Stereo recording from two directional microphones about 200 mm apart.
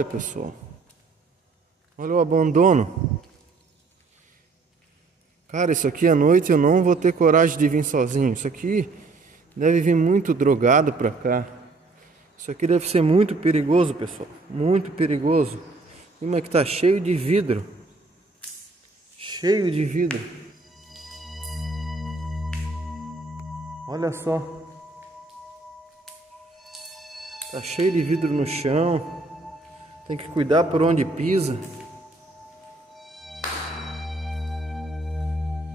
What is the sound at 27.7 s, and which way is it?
Speech, 35° right (ahead or behind).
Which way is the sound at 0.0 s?
40° right (ahead or behind).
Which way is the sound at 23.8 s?
20° right (ahead or behind).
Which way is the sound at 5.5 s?
40° right (ahead or behind).